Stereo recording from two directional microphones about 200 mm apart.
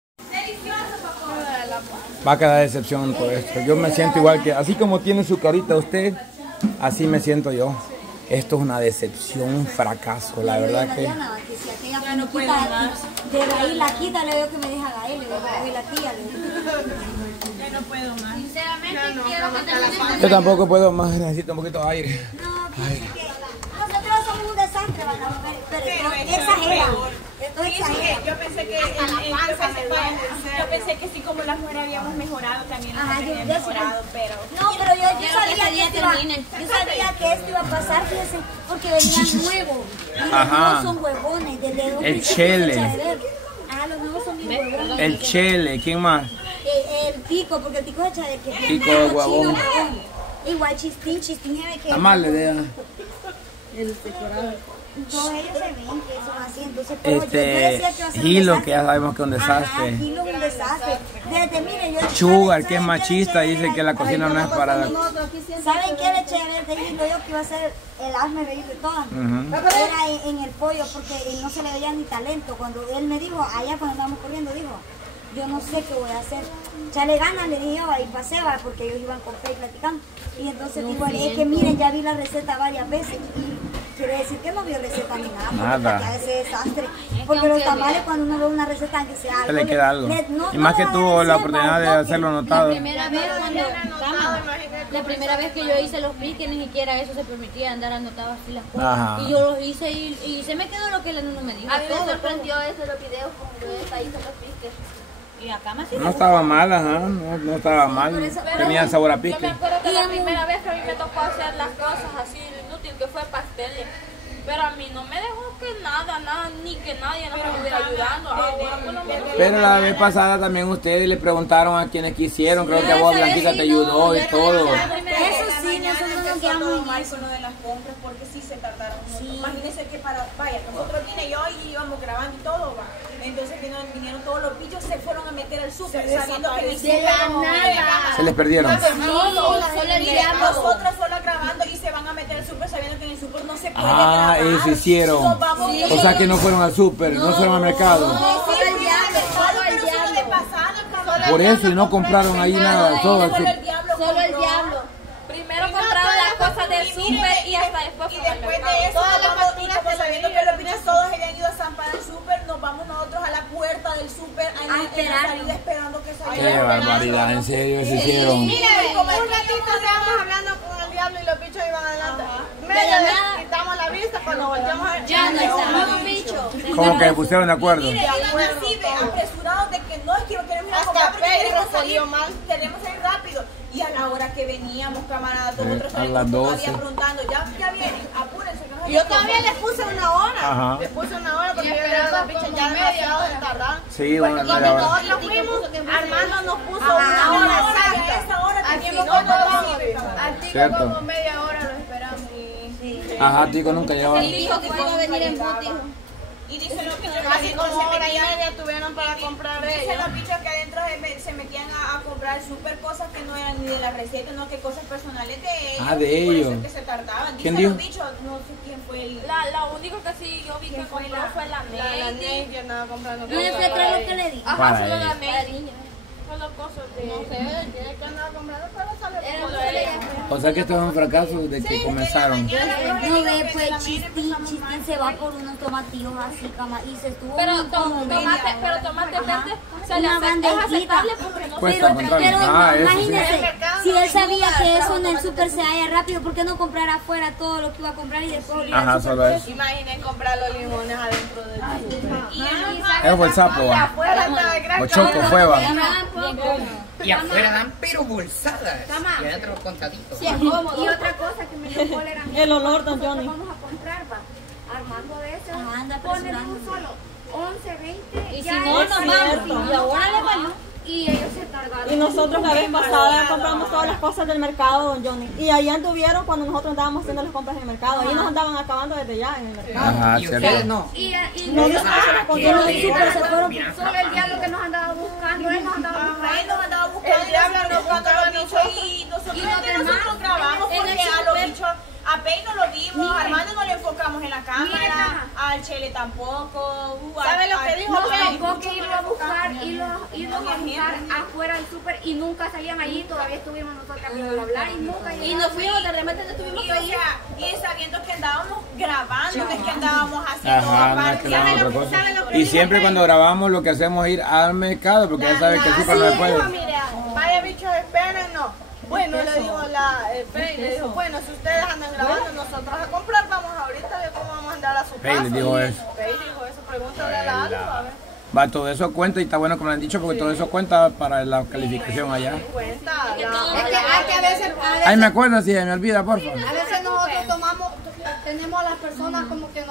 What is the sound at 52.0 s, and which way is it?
Speech, 35° left (ahead or behind).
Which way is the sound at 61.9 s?
5° right (ahead or behind).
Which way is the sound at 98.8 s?
15° right (ahead or behind).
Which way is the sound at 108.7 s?
Centre (ahead or behind).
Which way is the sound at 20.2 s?
35° right (ahead or behind).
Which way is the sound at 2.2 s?
Centre (ahead or behind).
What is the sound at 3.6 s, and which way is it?
Speech, 10° right (ahead or behind).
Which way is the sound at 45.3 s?
5° left (ahead or behind).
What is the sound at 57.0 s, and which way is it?
Speech, 10° right (ahead or behind).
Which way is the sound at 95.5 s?
25° right (ahead or behind).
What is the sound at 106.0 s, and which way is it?
A man's voice, 10° right (ahead or behind).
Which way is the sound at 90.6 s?
5° right (ahead or behind).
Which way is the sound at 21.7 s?
35° right (ahead or behind).